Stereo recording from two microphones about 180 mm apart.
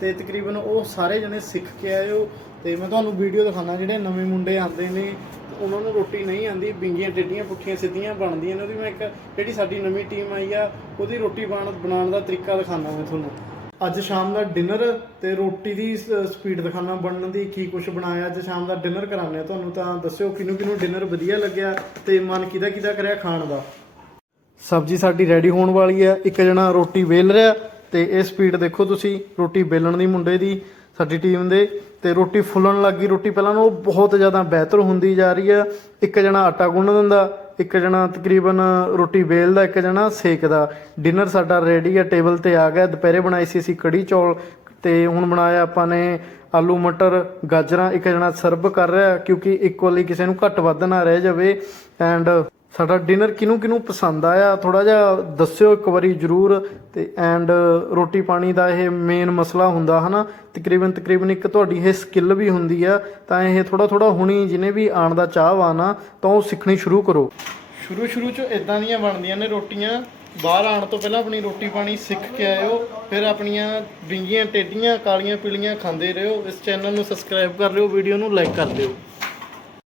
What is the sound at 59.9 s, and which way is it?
Speech, centre (ahead or behind).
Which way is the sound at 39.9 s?
Centre (ahead or behind).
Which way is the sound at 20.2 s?
10° right (ahead or behind).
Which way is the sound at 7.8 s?
15° right (ahead or behind).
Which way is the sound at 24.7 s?
10° left (ahead or behind).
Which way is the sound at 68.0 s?
15° right (ahead or behind).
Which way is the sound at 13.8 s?
15° right (ahead or behind).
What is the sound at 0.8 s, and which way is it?
A man's voice, 20° right (ahead or behind).